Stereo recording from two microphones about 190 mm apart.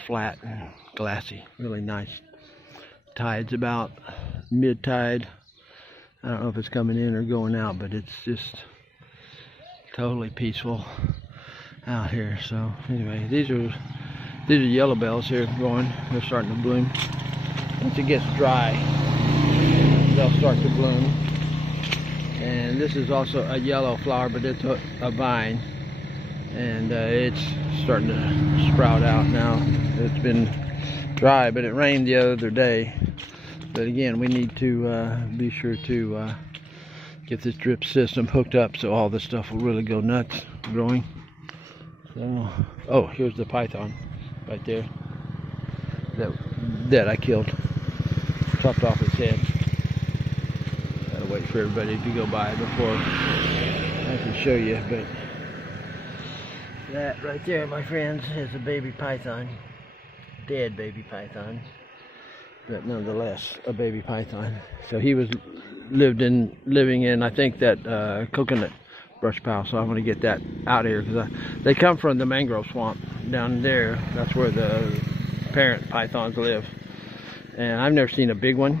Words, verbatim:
flat and glassy, really nice. Tide's about mid-tide. I don't know if it's coming in or going out, but it's just totally peaceful out here. So anyway, these are these are yellow bells here growing. They're starting to bloom. Once it gets dry, they'll start to bloom. And this is also a yellow flower, but it's a, a vine, and uh, it's starting to sprout out now. It's been dry, but it rained the other day. But again, we need to uh, be sure to uh, get this drip system hooked up so all this stuff will really go nuts growing. So, oh, here's the python right there that that I killed, chopped off his head. Gotta wait for everybody to go by before I can show you. But that right there, my friends, is a baby python, dead baby python, but nonetheless a baby python. So he was lived in living in I think that uh, coconut brush pile. So I'm going to get that out of here because they come from the mangrove swamp down there. That's where the parent pythons live, and I've never seen a big one.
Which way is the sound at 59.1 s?
10° left (ahead or behind).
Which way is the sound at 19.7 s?
45° right (ahead or behind).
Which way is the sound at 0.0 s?
10° left (ahead or behind).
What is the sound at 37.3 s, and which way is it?
Speech, centre (ahead or behind).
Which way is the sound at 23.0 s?
5° right (ahead or behind).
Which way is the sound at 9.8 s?
Centre (ahead or behind).